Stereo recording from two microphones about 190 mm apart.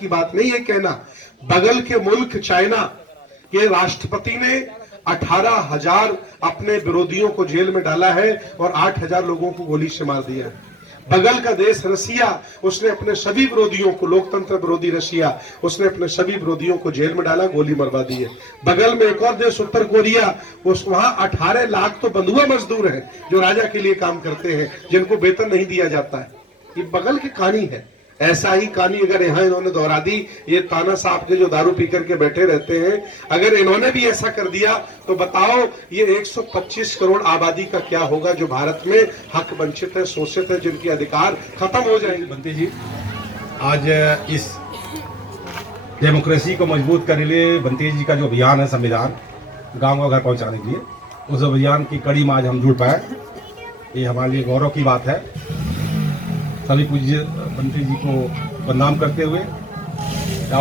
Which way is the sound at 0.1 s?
40° left (ahead or behind).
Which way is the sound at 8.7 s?
40° left (ahead or behind).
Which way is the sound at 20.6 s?
40° left (ahead or behind).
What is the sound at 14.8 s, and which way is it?
A man's voice, 35° left (ahead or behind).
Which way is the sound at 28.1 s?
40° left (ahead or behind).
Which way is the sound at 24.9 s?
40° left (ahead or behind).